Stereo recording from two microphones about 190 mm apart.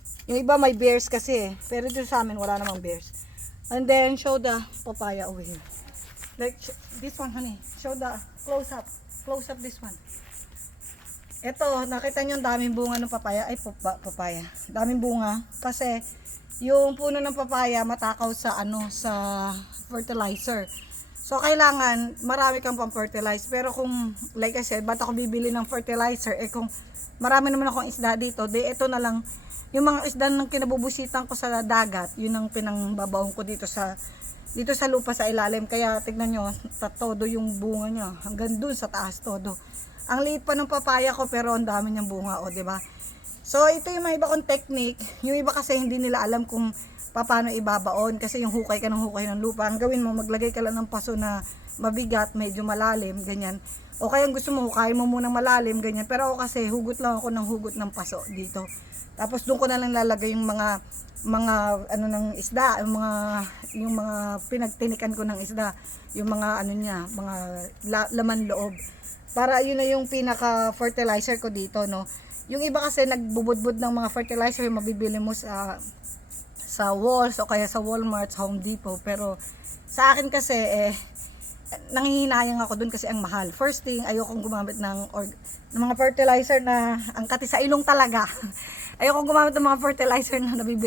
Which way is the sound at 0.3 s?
20° right (ahead or behind).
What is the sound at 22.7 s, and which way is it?
Speech, 15° right (ahead or behind).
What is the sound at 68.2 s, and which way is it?
A woman's voice, 15° right (ahead or behind).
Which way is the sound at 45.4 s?
15° right (ahead or behind).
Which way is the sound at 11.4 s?
10° right (ahead or behind).